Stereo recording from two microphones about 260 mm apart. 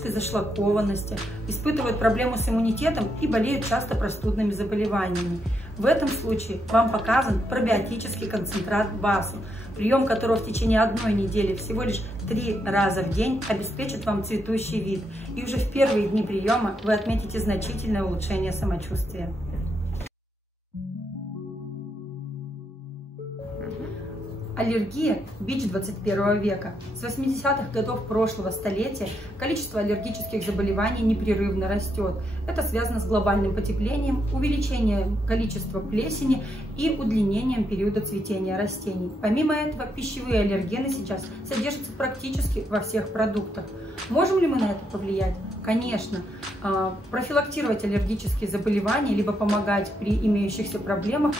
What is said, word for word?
зашлакованности, испытывают проблемы с иммунитетом и болеют часто простудными заболеваниями. В этом случае вам показан пробиотический концентрат Басу, прием которого в течение одной недели всего лишь три раза в день обеспечит вам цветущий вид. И уже в первые дни приема вы отметите значительное улучшение самочувствия. Аллергия – бич двадцать первого века. С восьмидесятых годов прошлого столетия количество аллергических заболеваний непрерывно растет. Это связано с глобальным потеплением, увеличением количества плесени и удлинением периода цветения растений. Помимо этого, пищевые аллергены сейчас содержатся практически во всех продуктах. Можем ли мы на это повлиять? Конечно. Профилактировать аллергические заболевания, либо помогать при имеющихся проблемах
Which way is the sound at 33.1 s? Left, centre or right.
Centre.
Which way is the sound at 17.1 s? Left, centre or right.
Left.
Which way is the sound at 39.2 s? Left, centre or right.
Centre.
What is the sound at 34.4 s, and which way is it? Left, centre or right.
A woman's voice, centre.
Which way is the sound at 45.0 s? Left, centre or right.
Centre.